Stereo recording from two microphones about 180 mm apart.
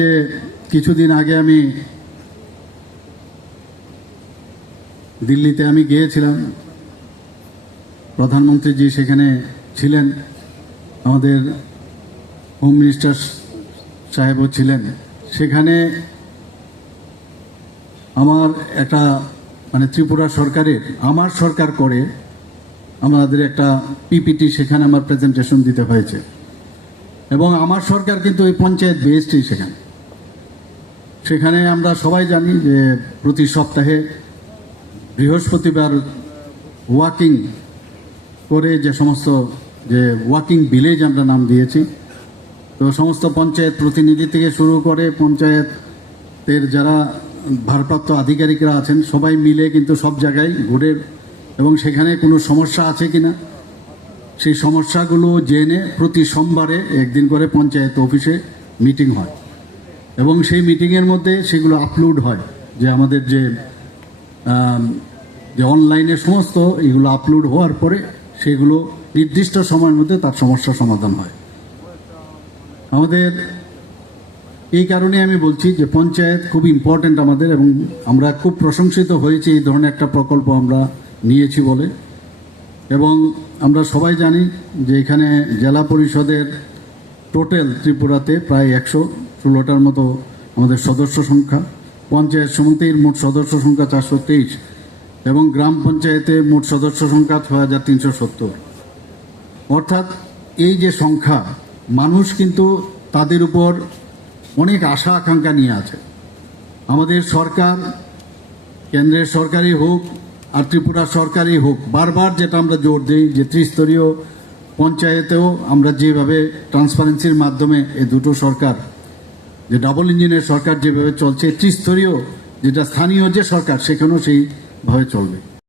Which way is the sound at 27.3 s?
40° left (ahead or behind).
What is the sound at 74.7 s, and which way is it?
A man's voice, 45° left (ahead or behind).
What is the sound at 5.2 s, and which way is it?
Speech, 45° left (ahead or behind).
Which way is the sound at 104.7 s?
40° left (ahead or behind).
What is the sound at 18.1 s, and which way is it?
A man's voice, 40° left (ahead or behind).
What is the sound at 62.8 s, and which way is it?
A man's voice, 40° left (ahead or behind).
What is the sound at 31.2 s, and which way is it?
A man's voice, 40° left (ahead or behind).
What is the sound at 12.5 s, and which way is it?
A man's voice, 45° left (ahead or behind).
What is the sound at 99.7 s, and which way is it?
A man's voice, 45° left (ahead or behind).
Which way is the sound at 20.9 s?
45° left (ahead or behind).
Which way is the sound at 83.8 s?
40° left (ahead or behind).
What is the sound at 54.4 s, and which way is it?
Speech, 45° left (ahead or behind).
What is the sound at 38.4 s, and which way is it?
A man's voice, 45° left (ahead or behind).